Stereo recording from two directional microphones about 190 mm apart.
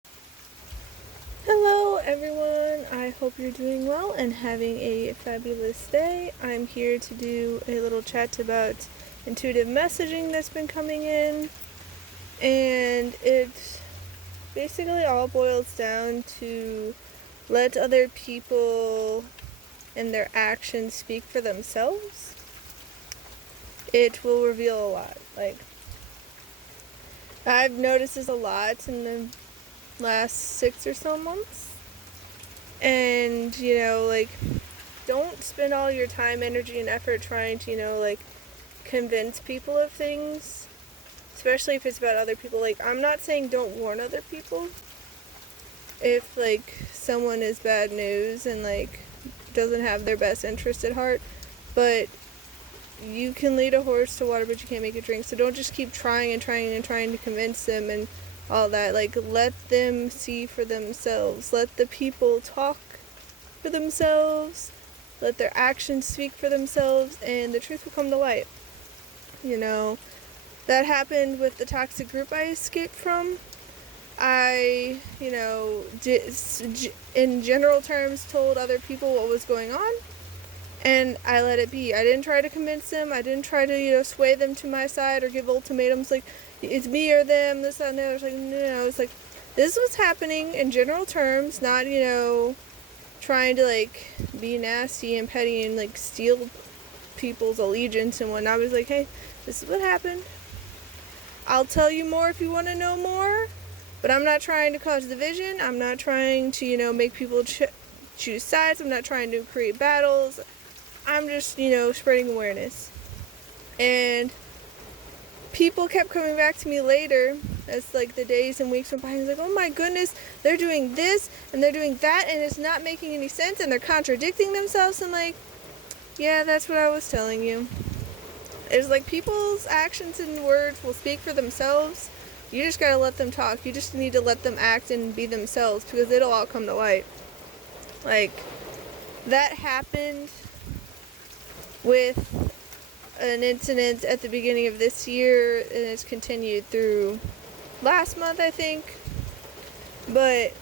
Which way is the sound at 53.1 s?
40° right (ahead or behind).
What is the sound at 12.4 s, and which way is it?
Speech, 45° right (ahead or behind).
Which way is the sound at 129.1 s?
45° right (ahead or behind).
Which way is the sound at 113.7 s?
45° right (ahead or behind).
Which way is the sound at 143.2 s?
45° right (ahead or behind).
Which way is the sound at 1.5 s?
35° right (ahead or behind).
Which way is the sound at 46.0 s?
45° right (ahead or behind).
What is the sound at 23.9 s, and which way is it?
Speech, 45° right (ahead or behind).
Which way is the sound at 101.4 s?
45° right (ahead or behind).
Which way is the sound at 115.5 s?
45° right (ahead or behind).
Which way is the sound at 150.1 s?
45° right (ahead or behind).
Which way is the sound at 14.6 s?
40° right (ahead or behind).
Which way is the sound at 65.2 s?
40° right (ahead or behind).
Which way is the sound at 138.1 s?
45° right (ahead or behind).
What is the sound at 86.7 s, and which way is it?
Speech, 45° right (ahead or behind).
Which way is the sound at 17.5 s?
45° right (ahead or behind).